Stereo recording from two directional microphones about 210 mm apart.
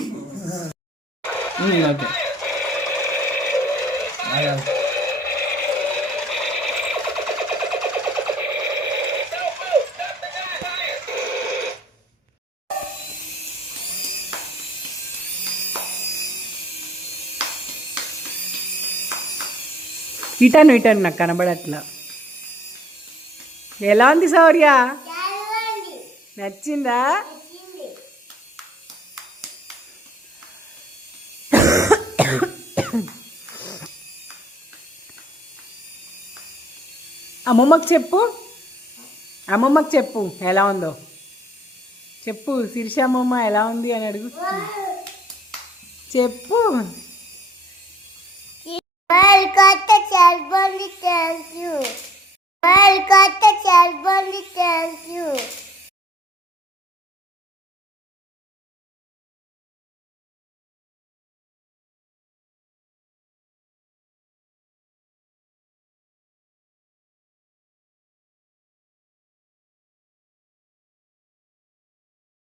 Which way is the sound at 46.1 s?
20° left (ahead or behind).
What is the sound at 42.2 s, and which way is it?
Child singing, 10° left (ahead or behind).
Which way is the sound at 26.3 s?
Centre (ahead or behind).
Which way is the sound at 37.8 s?
10° left (ahead or behind).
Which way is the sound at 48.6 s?
20° left (ahead or behind).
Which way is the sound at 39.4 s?
10° left (ahead or behind).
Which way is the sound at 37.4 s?
20° left (ahead or behind).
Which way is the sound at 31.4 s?
15° right (ahead or behind).